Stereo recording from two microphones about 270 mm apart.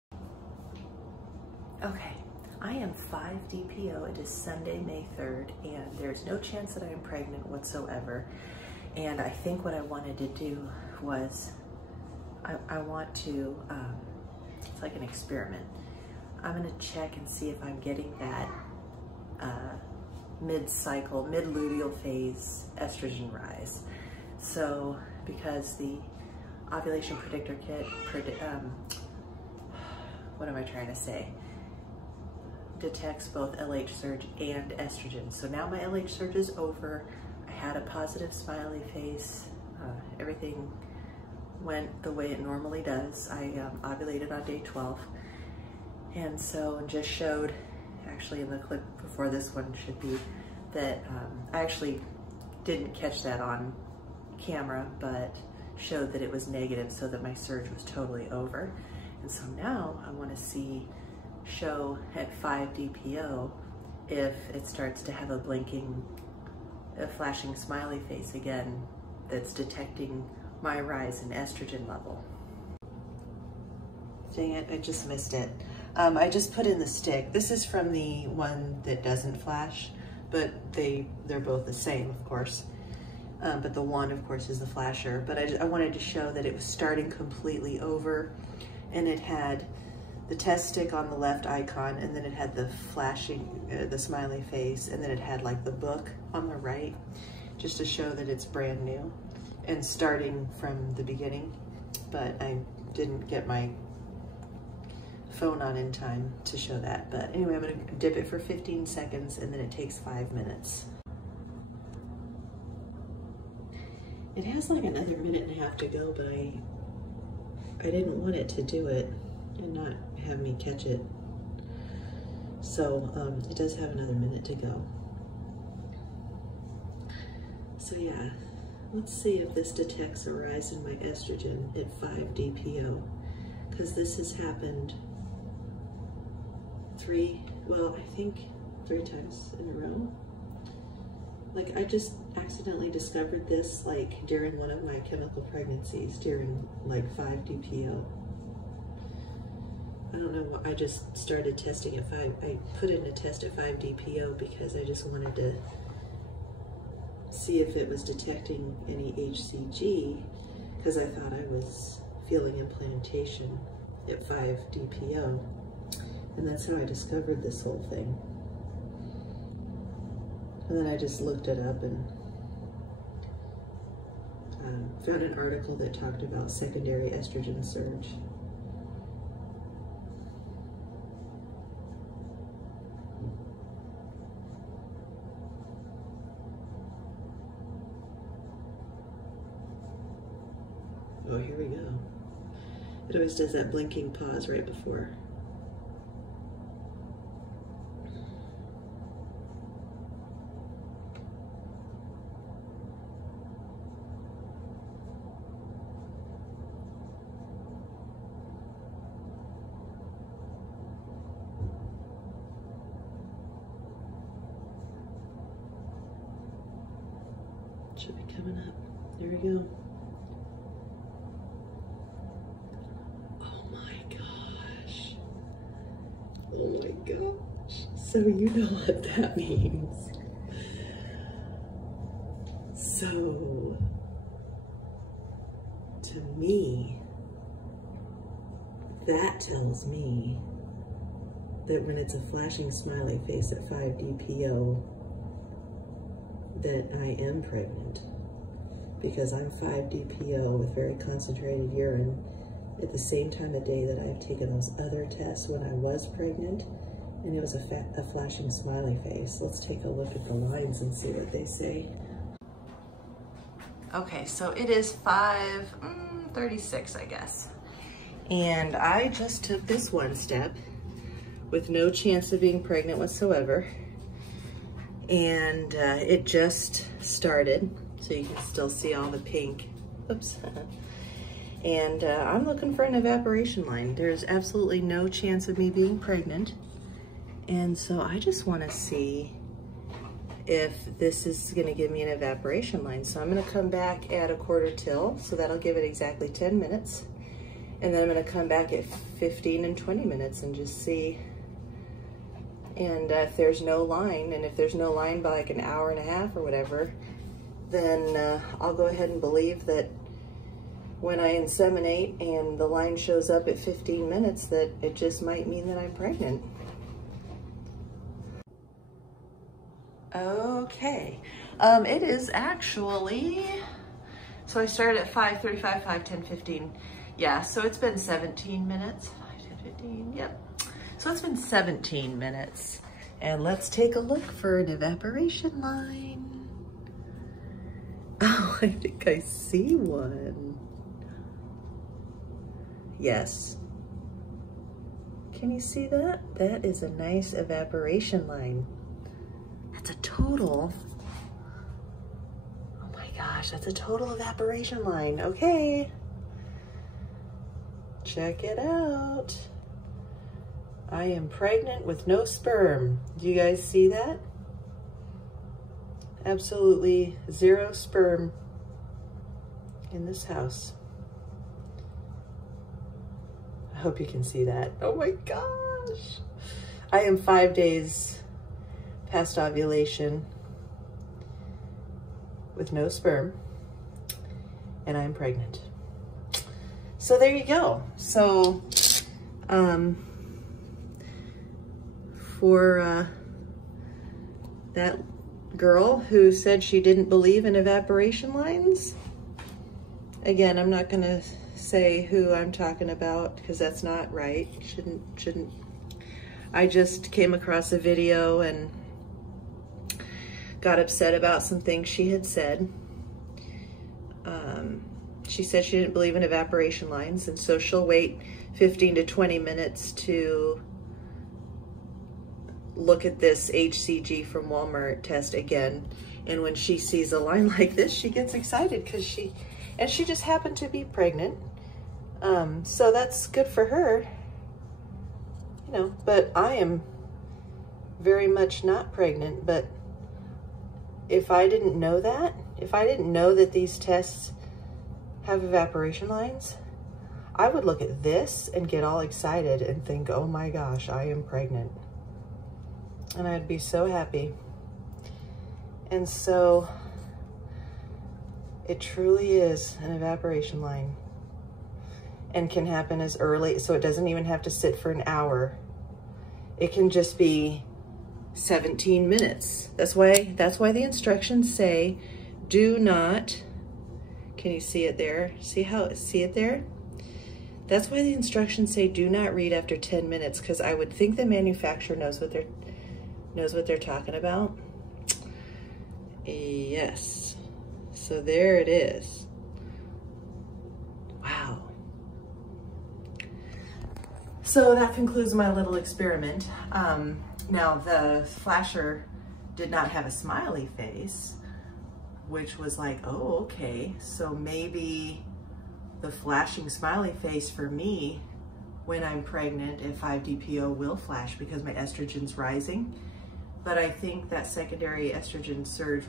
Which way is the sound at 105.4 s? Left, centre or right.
Centre.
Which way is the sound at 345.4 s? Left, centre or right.
Centre.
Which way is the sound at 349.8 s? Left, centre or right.
Right.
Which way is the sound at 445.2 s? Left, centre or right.
Centre.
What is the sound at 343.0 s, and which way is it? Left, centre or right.
Speech, centre.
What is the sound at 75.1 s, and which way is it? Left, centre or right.
A woman's voice, centre.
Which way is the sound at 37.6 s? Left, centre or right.
Centre.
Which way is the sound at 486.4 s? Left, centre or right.
Centre.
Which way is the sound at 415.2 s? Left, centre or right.
Centre.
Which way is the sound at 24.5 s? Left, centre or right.
Centre.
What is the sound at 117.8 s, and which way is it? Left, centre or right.
Speech, left.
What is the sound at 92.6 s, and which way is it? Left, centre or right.
A woman's voice, centre.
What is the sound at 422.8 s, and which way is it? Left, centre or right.
Speech, centre.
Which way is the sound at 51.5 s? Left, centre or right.
Centre.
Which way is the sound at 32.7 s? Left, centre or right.
Centre.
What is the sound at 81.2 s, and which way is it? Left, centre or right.
A woman's voice, centre.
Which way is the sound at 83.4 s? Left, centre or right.
Centre.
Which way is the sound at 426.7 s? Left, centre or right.
Centre.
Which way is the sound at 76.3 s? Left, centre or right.
Left.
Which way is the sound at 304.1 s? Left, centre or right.
Centre.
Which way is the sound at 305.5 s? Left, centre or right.
Centre.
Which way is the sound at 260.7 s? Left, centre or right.
Centre.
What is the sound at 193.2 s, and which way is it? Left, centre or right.
Speech, left.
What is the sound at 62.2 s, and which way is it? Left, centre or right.
Speech, centre.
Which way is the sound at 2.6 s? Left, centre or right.
Centre.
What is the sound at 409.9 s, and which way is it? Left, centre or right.
Speech, centre.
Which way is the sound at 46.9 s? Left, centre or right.
Centre.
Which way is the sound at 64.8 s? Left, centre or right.
Centre.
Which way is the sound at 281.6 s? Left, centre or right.
Centre.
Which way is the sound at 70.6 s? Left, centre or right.
Centre.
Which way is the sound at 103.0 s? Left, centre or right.
Centre.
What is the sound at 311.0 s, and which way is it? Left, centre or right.
A woman's voice, centre.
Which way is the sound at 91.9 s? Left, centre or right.
Left.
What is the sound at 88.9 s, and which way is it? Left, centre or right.
A woman's voice, centre.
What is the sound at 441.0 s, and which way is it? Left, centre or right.
A woman's voice, centre.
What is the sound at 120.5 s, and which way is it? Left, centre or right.
Speech, centre.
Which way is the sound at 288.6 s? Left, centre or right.
Left.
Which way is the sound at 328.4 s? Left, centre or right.
Centre.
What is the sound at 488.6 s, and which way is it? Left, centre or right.
Speech, centre.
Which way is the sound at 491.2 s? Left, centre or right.
Centre.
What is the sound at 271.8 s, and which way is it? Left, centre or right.
A woman's voice, centre.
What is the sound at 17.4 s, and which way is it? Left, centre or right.
A woman's voice, centre.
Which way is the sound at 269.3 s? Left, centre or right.
Left.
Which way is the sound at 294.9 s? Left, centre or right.
Centre.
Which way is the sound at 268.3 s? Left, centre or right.
Centre.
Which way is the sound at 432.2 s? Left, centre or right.
Centre.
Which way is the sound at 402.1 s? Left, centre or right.
Centre.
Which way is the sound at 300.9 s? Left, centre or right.
Centre.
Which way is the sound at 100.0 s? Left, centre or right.
Centre.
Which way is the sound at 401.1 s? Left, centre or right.
Left.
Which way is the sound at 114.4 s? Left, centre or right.
Left.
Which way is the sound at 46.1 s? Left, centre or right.
Centre.